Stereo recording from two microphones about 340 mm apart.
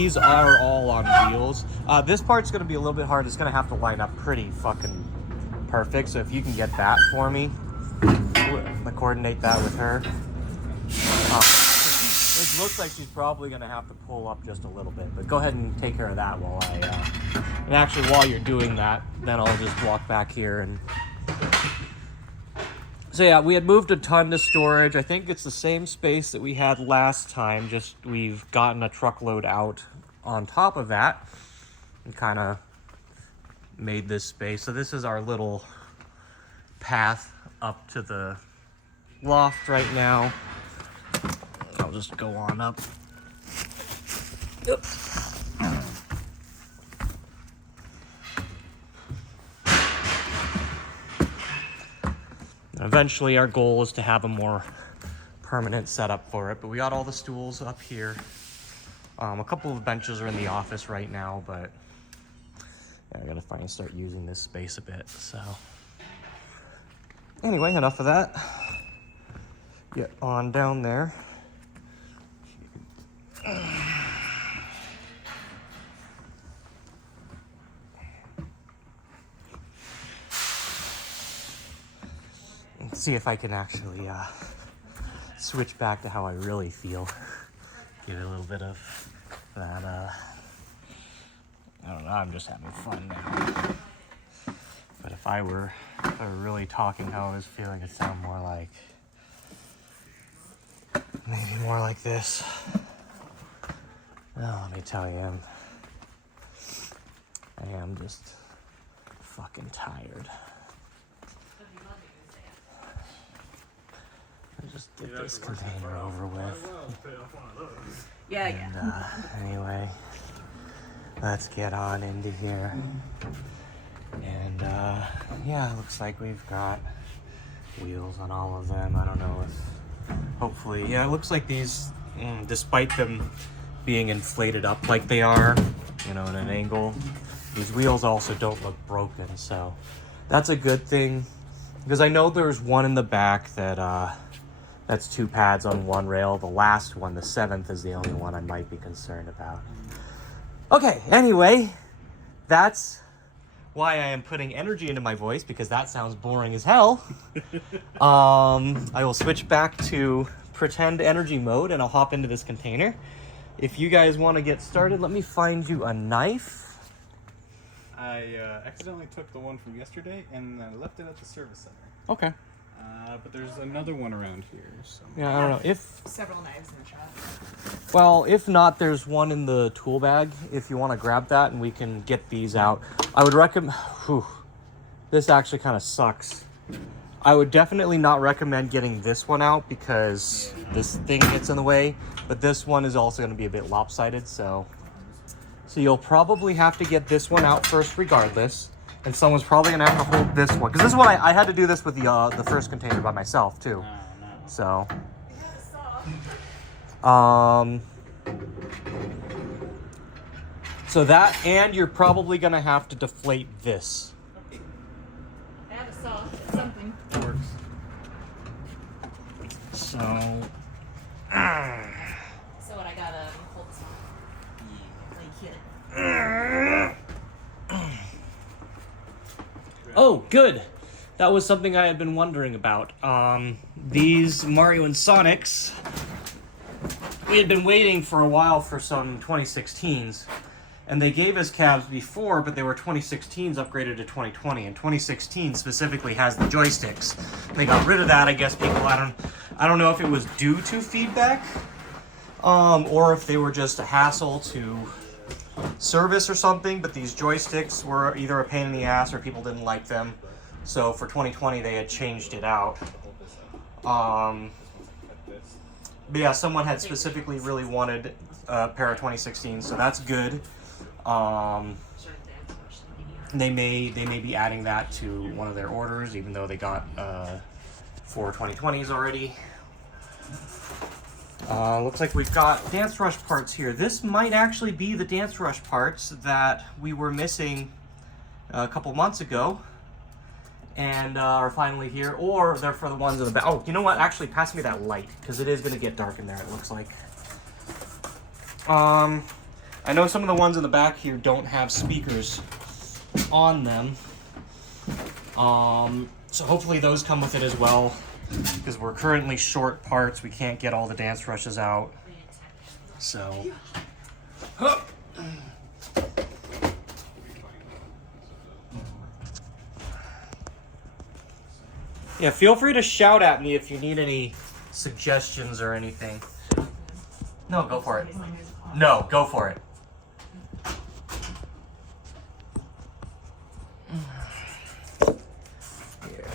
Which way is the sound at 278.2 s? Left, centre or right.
Centre.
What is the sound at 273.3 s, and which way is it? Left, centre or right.
Speech, centre.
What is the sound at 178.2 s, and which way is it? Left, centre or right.
Speech, centre.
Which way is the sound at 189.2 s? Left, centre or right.
Centre.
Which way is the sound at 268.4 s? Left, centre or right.
Centre.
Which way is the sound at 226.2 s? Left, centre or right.
Centre.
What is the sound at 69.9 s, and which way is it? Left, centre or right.
Speech, centre.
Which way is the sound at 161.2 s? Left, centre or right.
Centre.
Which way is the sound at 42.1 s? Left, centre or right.
Centre.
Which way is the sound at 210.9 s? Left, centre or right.
Centre.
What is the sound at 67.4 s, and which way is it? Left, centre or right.
Speech, centre.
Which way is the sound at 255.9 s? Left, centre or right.
Centre.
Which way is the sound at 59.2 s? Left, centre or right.
Centre.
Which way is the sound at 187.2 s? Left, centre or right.
Centre.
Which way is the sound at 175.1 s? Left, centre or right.
Centre.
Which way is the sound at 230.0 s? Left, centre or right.
Centre.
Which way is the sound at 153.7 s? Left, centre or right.
Centre.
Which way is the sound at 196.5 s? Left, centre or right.
Centre.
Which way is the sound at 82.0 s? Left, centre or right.
Centre.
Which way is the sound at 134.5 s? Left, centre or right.
Centre.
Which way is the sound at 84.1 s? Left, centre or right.
Centre.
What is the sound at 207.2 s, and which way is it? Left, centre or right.
Speech, centre.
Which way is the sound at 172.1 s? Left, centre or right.
Centre.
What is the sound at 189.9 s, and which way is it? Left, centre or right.
Speech, centre.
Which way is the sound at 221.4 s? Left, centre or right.
Centre.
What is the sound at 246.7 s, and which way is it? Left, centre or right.
Speech, centre.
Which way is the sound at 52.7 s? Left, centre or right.
Centre.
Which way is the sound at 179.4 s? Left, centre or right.
Centre.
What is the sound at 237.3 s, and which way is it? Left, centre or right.
Speech, centre.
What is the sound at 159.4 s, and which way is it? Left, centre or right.
Speech, centre.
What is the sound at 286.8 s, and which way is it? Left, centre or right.
Speech, centre.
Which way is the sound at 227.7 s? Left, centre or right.
Centre.